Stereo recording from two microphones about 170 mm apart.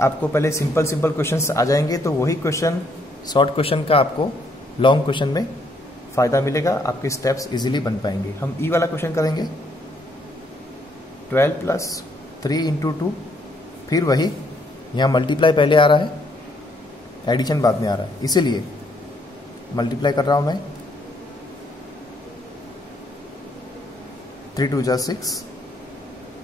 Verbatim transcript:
आपको पहले simple simple questions आ जाएंगे, तो वही क्वेश्चन शॉर्ट क्वेश्चन का आपको लॉन्ग क्वेश्चन में फायदा मिलेगा, आपके स्टेप्स इजीली बन पाएंगे। हम ई वाला क्वेश्चन करेंगे, twelve plus three into two, फिर वही यहाँ मल्टीप्लाई पहले आ रहा है, एडिशन बाद में आ रहा है, इसीलिए मल्टीप्लाई कर रहा हूं मैं। थ्री टू जा सिक्स,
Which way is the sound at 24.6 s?
20° left (ahead or behind).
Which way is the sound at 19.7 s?
25° left (ahead or behind).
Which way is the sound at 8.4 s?
15° left (ahead or behind).